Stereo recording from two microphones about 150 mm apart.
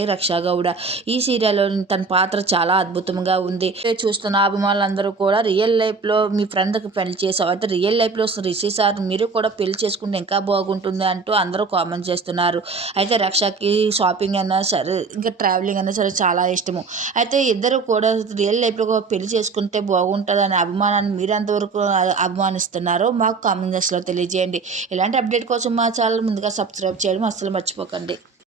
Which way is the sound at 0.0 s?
40° right (ahead or behind).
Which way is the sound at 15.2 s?
70° right (ahead or behind).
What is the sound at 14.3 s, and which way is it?
Speech, 40° right (ahead or behind).